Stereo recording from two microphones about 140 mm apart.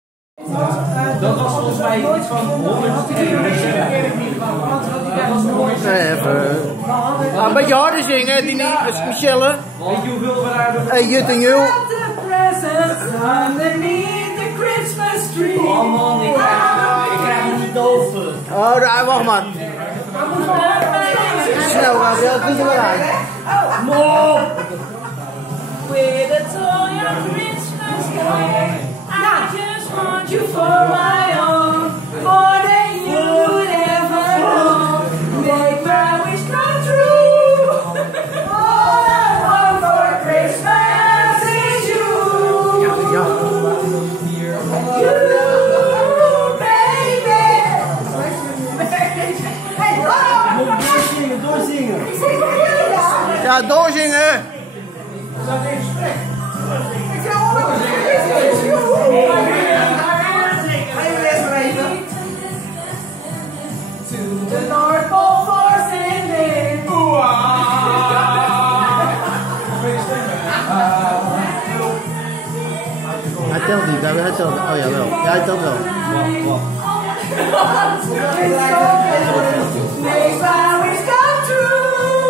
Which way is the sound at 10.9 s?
15° left (ahead or behind).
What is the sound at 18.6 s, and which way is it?
A man's voice, 15° left (ahead or behind).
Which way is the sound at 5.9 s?
15° left (ahead or behind).